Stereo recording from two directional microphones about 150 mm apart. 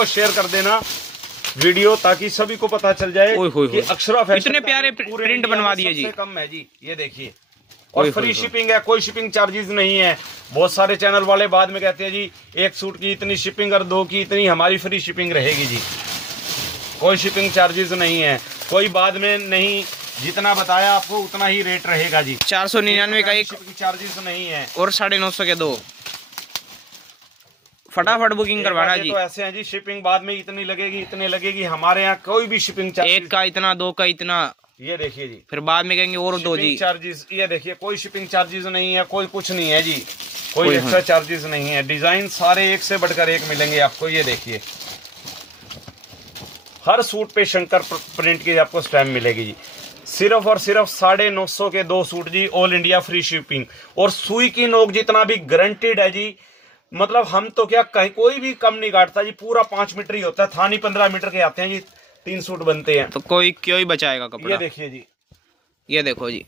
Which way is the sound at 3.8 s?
25° left (ahead or behind).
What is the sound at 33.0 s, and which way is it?
Speech, 10° left (ahead or behind).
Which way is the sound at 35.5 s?
5° left (ahead or behind).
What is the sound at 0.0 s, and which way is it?
Speech, 20° left (ahead or behind).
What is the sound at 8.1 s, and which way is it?
Speech, 20° left (ahead or behind).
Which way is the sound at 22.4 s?
Centre (ahead or behind).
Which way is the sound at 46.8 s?
15° left (ahead or behind).